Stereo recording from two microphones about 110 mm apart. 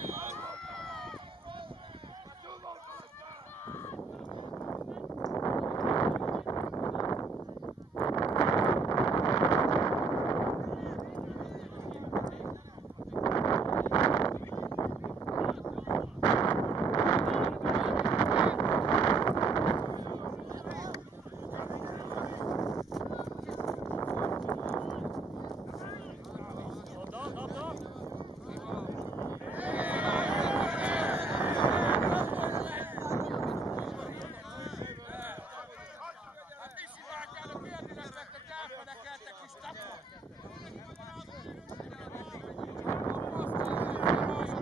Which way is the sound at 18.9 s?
40° left (ahead or behind).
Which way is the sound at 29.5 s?
15° right (ahead or behind).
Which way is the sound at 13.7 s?
25° left (ahead or behind).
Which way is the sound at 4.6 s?
25° left (ahead or behind).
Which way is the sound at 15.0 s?
35° left (ahead or behind).